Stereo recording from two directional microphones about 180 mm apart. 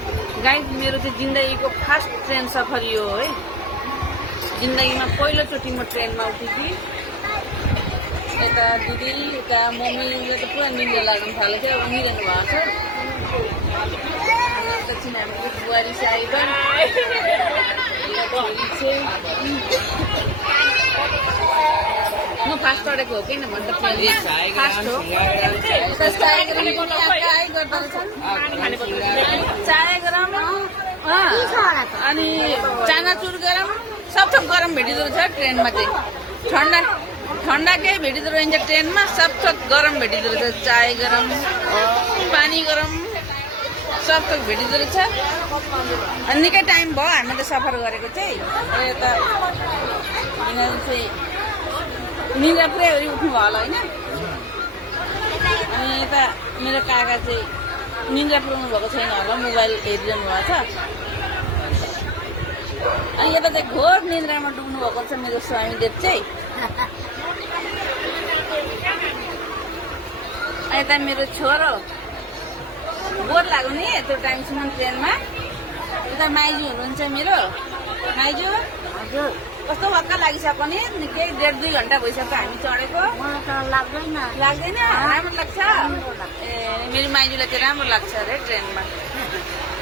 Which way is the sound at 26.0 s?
20° right (ahead or behind).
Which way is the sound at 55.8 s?
35° left (ahead or behind).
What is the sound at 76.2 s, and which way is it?
A woman's voice, 20° right (ahead or behind).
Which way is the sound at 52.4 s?
25° left (ahead or behind).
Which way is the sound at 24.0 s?
35° left (ahead or behind).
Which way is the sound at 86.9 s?
10° right (ahead or behind).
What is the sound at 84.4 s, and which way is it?
Speech, 15° right (ahead or behind).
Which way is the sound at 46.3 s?
15° left (ahead or behind).